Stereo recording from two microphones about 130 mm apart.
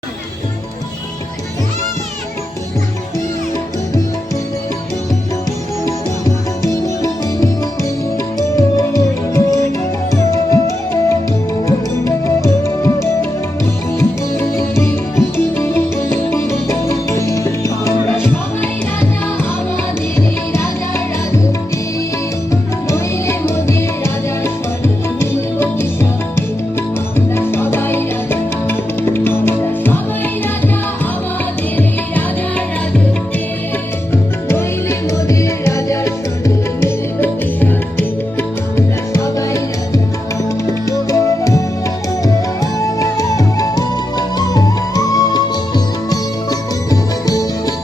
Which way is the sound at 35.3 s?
25° left (ahead or behind).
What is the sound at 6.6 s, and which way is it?
Music, 25° left (ahead or behind).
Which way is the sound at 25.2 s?
20° left (ahead or behind).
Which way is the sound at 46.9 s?
30° left (ahead or behind).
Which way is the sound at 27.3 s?
20° left (ahead or behind).